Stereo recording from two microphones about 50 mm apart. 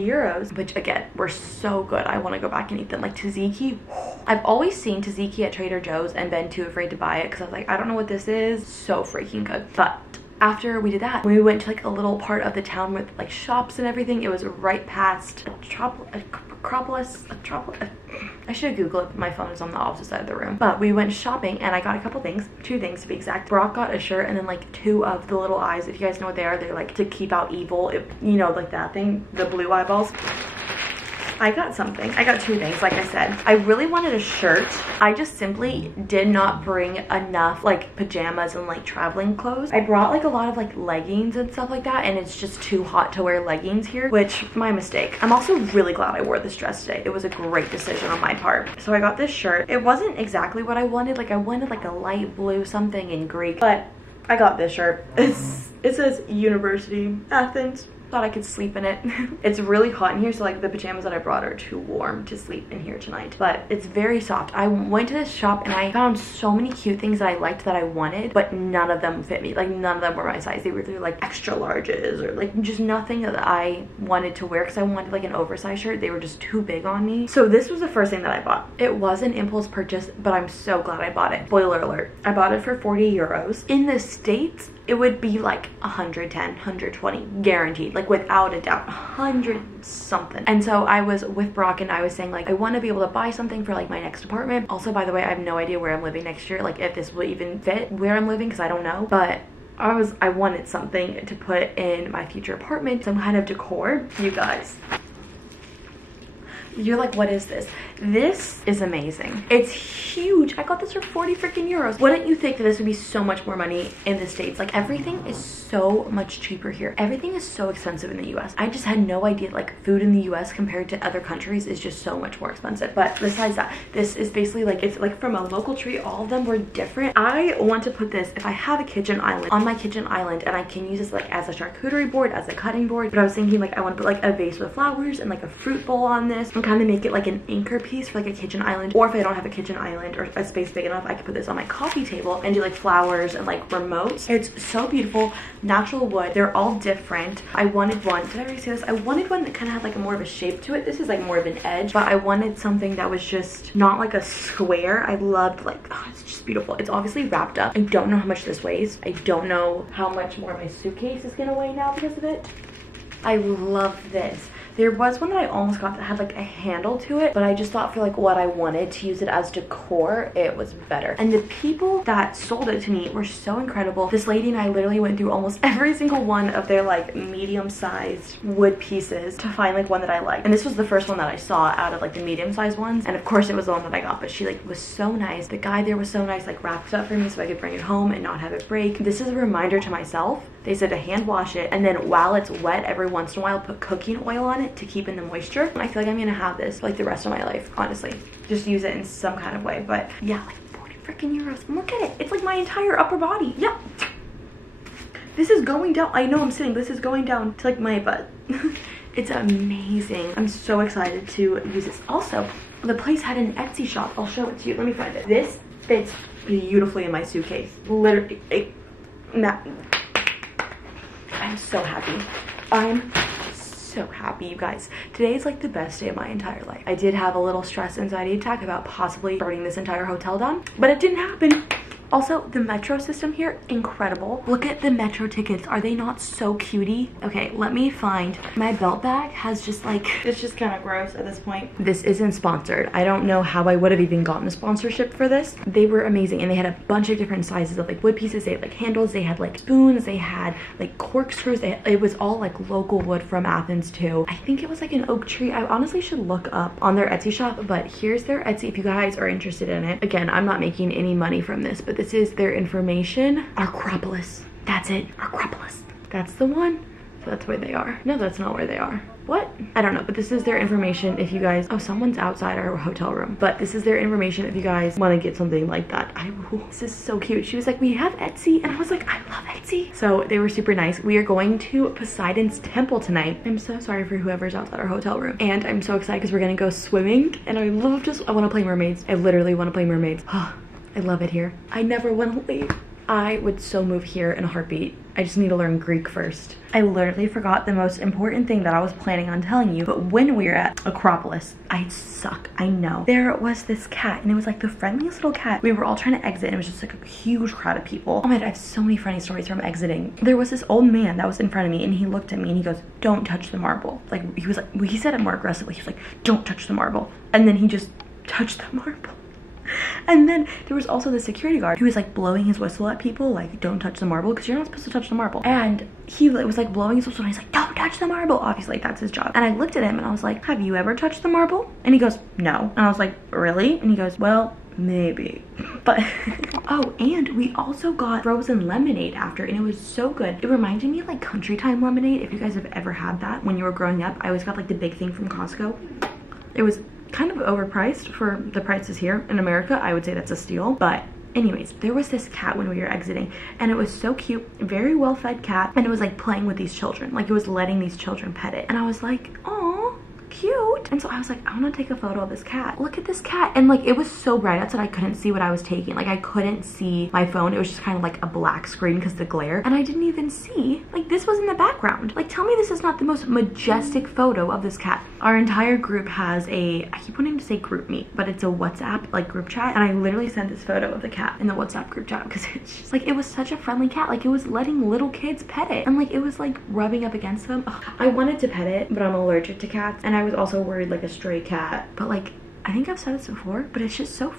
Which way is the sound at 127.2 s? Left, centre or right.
Right.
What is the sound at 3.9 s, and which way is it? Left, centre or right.
A woman's voice, centre.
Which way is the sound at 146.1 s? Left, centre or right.
Centre.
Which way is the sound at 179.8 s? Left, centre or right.
Right.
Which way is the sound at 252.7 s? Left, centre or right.
Right.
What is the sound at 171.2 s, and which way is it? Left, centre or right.
Speech, right.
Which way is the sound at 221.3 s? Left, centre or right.
Left.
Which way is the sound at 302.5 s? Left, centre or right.
Centre.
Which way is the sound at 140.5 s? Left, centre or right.
Right.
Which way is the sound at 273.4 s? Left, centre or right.
Right.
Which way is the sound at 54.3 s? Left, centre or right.
Centre.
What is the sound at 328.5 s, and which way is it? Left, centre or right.
Speech, centre.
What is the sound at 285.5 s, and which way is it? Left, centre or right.
Speech, right.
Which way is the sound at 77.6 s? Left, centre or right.
Right.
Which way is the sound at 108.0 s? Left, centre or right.
Centre.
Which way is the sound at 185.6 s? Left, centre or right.
Centre.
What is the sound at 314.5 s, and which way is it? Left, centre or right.
A woman's voice, centre.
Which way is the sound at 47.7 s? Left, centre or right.
Centre.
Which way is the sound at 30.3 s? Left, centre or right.
Right.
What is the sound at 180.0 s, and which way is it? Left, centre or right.
A woman's voice, centre.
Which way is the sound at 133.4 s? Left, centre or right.
Right.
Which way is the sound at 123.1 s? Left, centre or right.
Right.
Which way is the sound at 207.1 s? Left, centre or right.
Centre.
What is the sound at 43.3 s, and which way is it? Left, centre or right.
A woman's voice, centre.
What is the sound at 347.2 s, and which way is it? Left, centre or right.
Speech, right.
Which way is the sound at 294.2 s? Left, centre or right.
Centre.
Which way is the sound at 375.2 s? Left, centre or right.
Centre.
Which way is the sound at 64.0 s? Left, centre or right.
Centre.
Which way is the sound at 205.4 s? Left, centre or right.
Centre.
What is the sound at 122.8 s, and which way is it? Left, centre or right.
Speech, right.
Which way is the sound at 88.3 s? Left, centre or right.
Centre.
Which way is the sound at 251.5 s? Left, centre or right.
Right.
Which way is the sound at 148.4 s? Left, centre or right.
Centre.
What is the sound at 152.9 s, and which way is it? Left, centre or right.
Speech, right.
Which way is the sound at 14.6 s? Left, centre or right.
Centre.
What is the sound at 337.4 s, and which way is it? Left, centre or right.
Speech, right.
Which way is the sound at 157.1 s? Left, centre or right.
Centre.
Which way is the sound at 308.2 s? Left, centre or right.
Centre.